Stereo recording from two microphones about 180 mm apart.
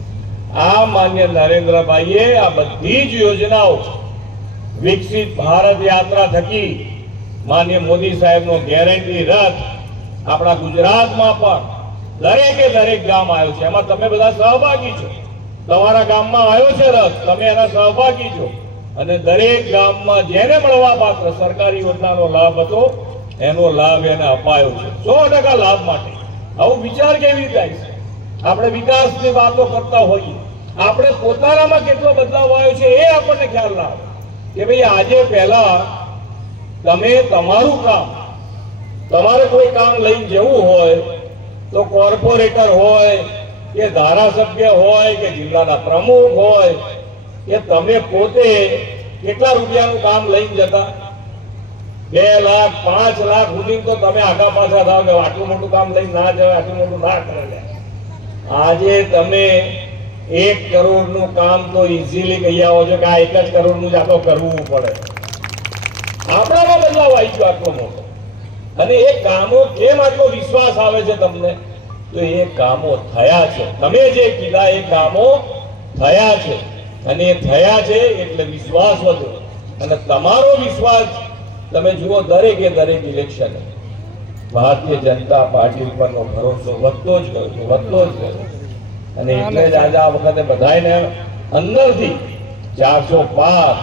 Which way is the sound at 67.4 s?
40° right (ahead or behind).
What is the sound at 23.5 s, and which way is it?
A man's voice, 50° right (ahead or behind).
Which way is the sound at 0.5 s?
50° right (ahead or behind).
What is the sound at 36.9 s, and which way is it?
A man's voice, 55° right (ahead or behind).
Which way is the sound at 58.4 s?
45° right (ahead or behind).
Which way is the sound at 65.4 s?
70° left (ahead or behind).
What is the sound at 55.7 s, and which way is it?
A man's voice, 45° right (ahead or behind).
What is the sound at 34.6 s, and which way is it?
A man's voice, 55° right (ahead or behind).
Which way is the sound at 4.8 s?
50° right (ahead or behind).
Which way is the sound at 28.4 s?
50° right (ahead or behind).